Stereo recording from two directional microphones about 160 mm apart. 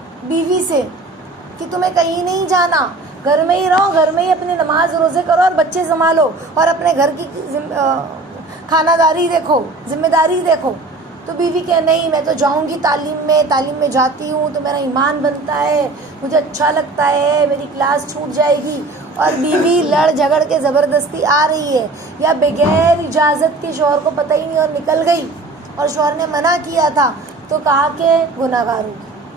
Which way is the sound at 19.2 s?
5° right (ahead or behind).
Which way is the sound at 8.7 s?
25° right (ahead or behind).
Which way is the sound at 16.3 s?
20° right (ahead or behind).